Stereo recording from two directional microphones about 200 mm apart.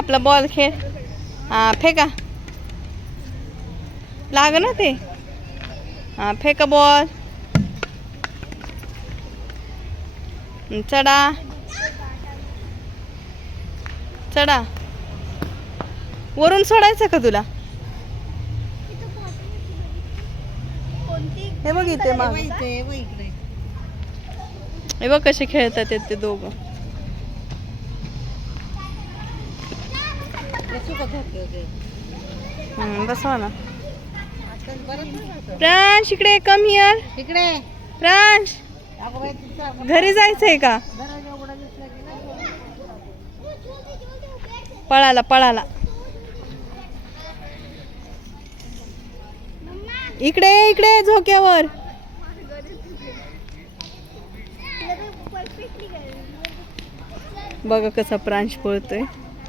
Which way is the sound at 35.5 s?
5° left (ahead or behind).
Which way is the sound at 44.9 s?
5° left (ahead or behind).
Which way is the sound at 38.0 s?
5° left (ahead or behind).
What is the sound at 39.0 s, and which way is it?
Speech, 40° right (ahead or behind).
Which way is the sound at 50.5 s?
35° left (ahead or behind).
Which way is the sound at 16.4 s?
5° left (ahead or behind).